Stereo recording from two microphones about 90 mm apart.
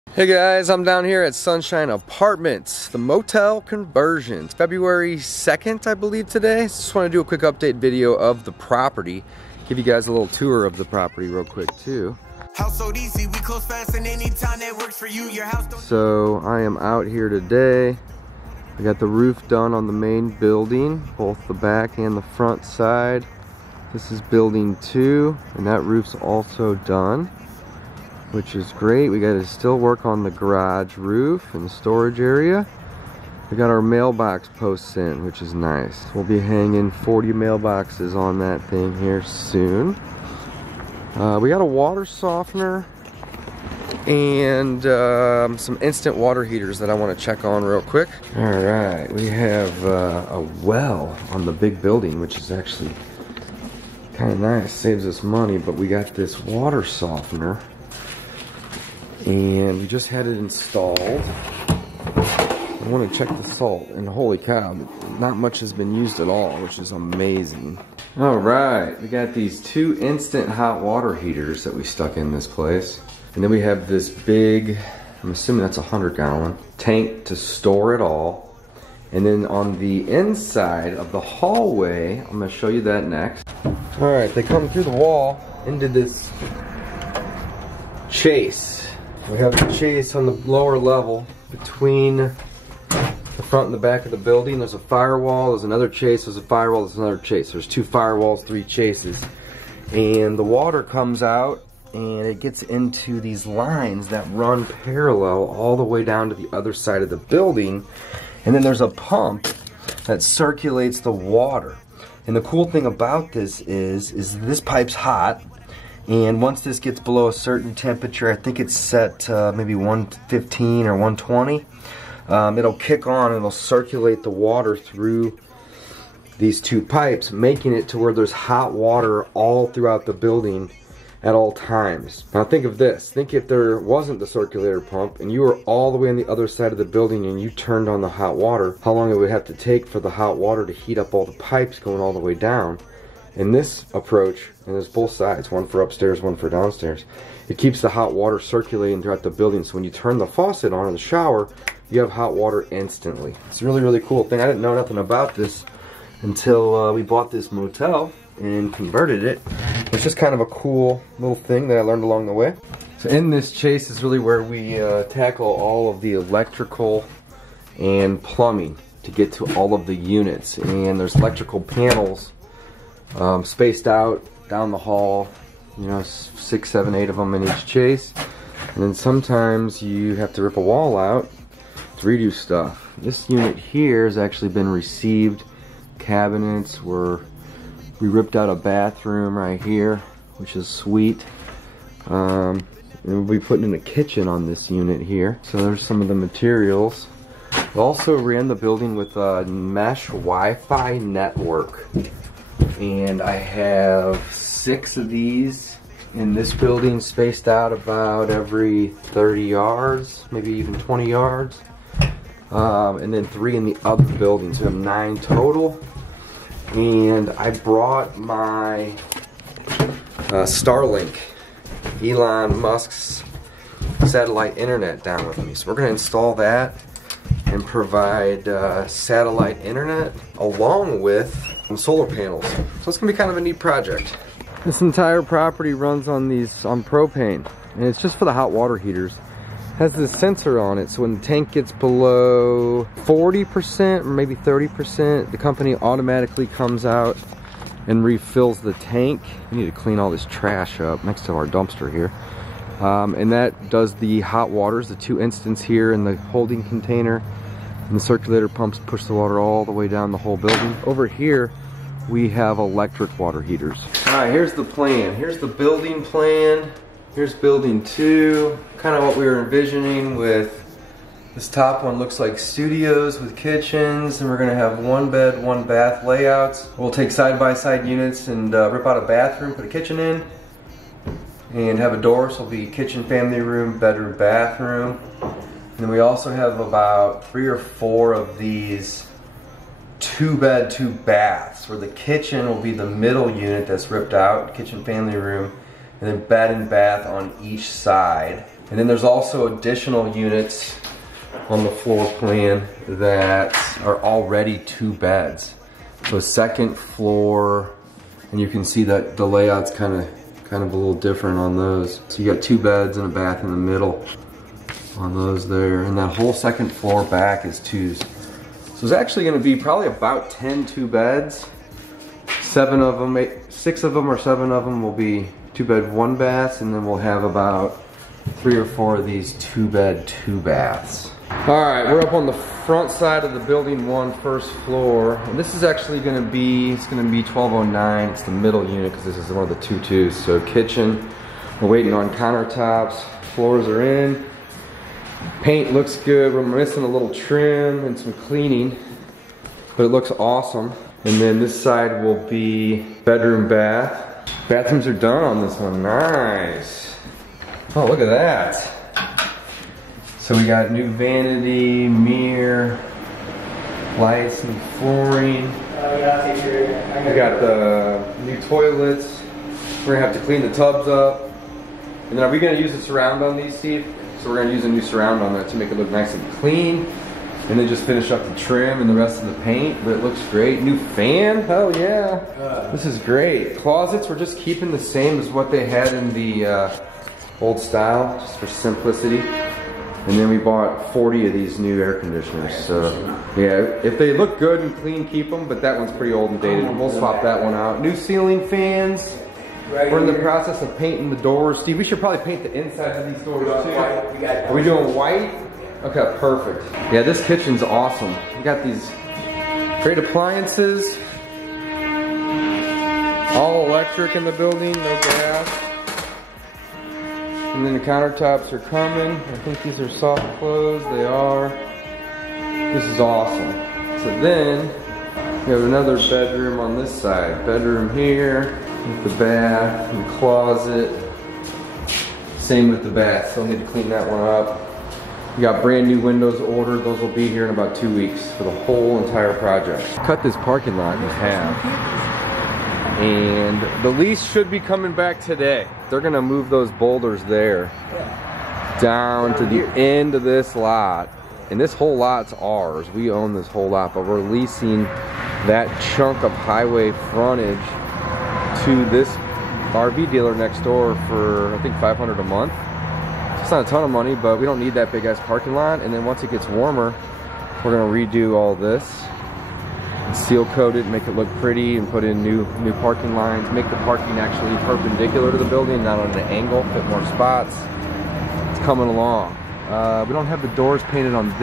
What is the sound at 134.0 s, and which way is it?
Speech, 20° right (ahead or behind).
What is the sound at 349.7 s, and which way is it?
Speech, 20° left (ahead or behind).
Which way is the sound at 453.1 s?
Centre (ahead or behind).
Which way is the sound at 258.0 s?
15° left (ahead or behind).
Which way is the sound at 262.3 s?
Centre (ahead or behind).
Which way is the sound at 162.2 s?
20° left (ahead or behind).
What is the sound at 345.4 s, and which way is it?
A man's voice, 10° right (ahead or behind).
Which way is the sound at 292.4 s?
5° left (ahead or behind).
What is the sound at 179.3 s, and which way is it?
Speech, 5° right (ahead or behind).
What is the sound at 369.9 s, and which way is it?
Speech, 20° right (ahead or behind).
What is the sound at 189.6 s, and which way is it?
Speech, centre (ahead or behind).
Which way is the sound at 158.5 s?
20° left (ahead or behind).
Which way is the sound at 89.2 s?
20° right (ahead or behind).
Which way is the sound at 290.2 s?
20° left (ahead or behind).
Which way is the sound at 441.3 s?
20° left (ahead or behind).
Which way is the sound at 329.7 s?
30° right (ahead or behind).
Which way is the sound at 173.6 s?
20° left (ahead or behind).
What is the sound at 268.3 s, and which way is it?
Speech, 20° right (ahead or behind).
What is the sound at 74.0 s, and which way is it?
Speech, 15° left (ahead or behind).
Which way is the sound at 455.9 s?
5° right (ahead or behind).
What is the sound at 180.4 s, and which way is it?
Speech, centre (ahead or behind).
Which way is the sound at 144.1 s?
5° right (ahead or behind).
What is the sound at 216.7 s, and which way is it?
Speech, 25° right (ahead or behind).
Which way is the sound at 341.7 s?
Centre (ahead or behind).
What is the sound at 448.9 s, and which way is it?
Speech, 20° right (ahead or behind).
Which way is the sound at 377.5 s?
30° right (ahead or behind).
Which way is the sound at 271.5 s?
20° right (ahead or behind).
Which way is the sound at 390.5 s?
30° right (ahead or behind).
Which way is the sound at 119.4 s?
Centre (ahead or behind).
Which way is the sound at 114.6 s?
15° right (ahead or behind).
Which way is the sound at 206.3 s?
20° left (ahead or behind).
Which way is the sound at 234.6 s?
15° left (ahead or behind).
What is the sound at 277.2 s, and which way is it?
Speech, 10° right (ahead or behind).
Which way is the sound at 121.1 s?
15° right (ahead or behind).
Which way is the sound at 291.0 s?
20° right (ahead or behind).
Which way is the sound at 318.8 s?
20° right (ahead or behind).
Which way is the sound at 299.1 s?
20° left (ahead or behind).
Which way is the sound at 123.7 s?
10° right (ahead or behind).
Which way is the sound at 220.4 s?
Centre (ahead or behind).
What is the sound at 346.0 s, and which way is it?
Speech, 10° left (ahead or behind).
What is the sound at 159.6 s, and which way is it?
Speech, 20° right (ahead or behind).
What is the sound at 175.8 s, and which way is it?
Speech, 15° right (ahead or behind).